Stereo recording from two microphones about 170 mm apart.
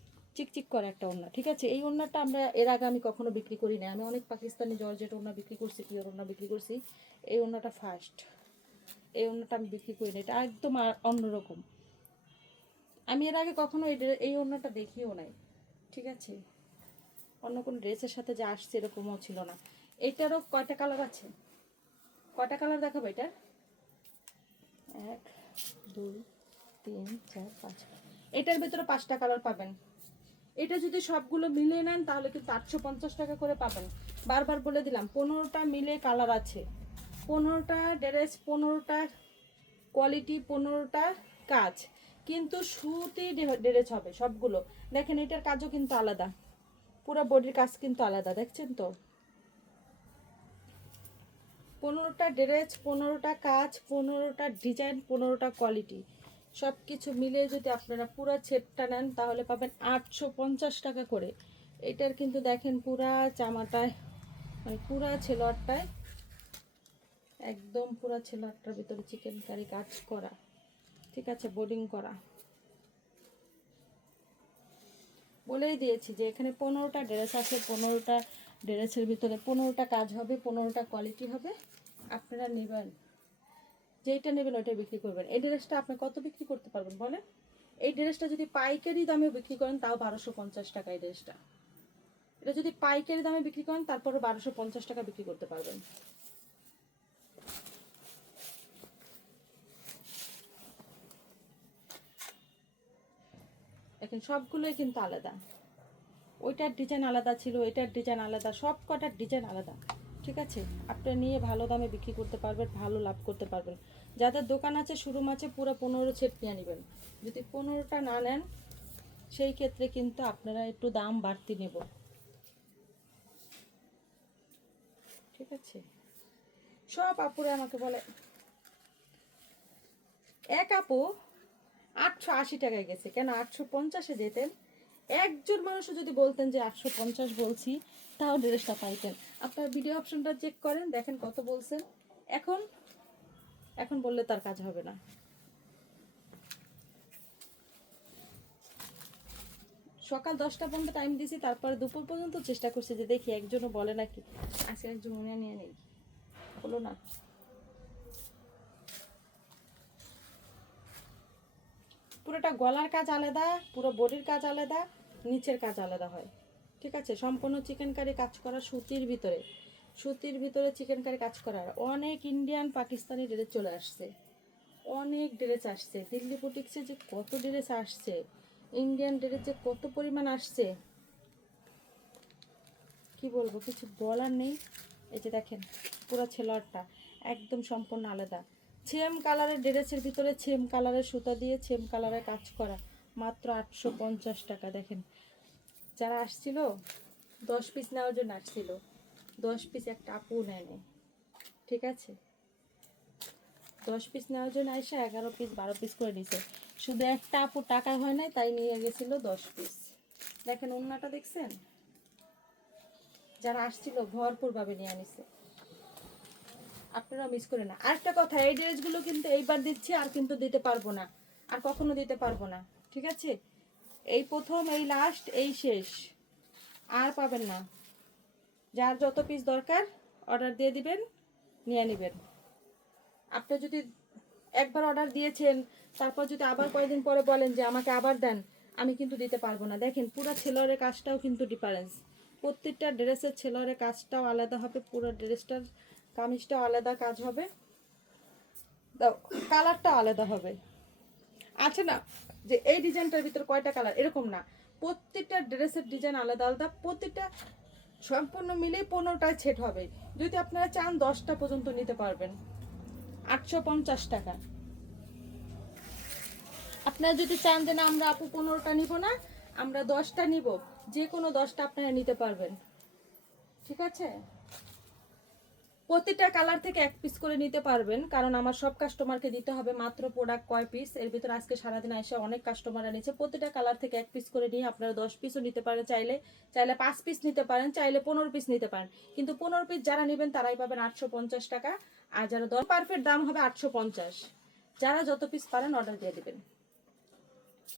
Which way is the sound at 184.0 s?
25° left (ahead or behind).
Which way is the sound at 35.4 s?
35° left (ahead or behind).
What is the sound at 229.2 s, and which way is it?
Speech, 35° left (ahead or behind).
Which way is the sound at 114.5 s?
35° left (ahead or behind).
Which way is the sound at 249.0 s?
30° left (ahead or behind).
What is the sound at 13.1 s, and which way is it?
A woman's voice, 25° left (ahead or behind).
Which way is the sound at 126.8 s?
25° left (ahead or behind).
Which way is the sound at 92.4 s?
25° left (ahead or behind).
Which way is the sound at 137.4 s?
35° left (ahead or behind).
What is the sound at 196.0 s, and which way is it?
A woman's voice, 30° left (ahead or behind).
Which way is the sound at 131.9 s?
30° left (ahead or behind).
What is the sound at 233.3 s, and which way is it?
A woman's voice, 25° left (ahead or behind).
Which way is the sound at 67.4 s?
20° left (ahead or behind).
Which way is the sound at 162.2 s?
30° left (ahead or behind).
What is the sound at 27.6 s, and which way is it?
A woman's voice, 30° left (ahead or behind).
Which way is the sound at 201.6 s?
20° left (ahead or behind).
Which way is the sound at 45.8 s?
35° left (ahead or behind).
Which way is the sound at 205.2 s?
40° left (ahead or behind).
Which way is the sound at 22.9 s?
25° left (ahead or behind).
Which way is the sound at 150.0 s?
25° left (ahead or behind).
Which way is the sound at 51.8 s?
30° left (ahead or behind).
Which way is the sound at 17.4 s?
25° left (ahead or behind).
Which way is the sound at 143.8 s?
30° left (ahead or behind).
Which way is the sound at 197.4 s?
25° left (ahead or behind).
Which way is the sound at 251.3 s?
35° left (ahead or behind).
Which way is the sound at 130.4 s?
20° left (ahead or behind).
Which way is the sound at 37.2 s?
25° left (ahead or behind).